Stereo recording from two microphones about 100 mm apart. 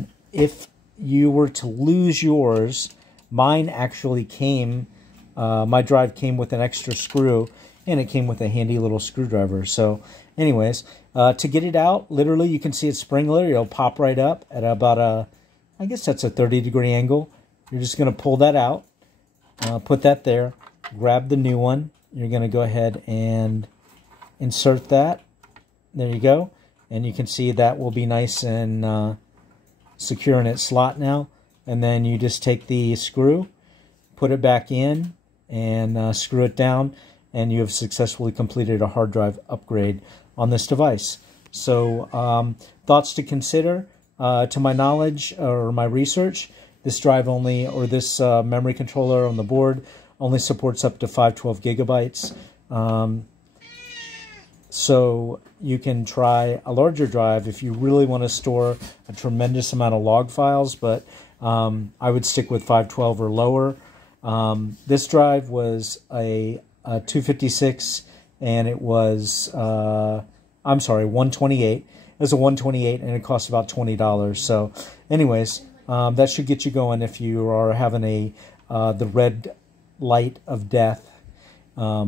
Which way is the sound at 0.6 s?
40° left (ahead or behind).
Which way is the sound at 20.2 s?
60° left (ahead or behind).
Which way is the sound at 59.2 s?
50° left (ahead or behind).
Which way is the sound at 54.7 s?
30° left (ahead or behind).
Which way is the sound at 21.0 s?
50° left (ahead or behind).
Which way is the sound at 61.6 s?
30° left (ahead or behind).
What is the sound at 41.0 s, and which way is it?
Speech, 35° left (ahead or behind).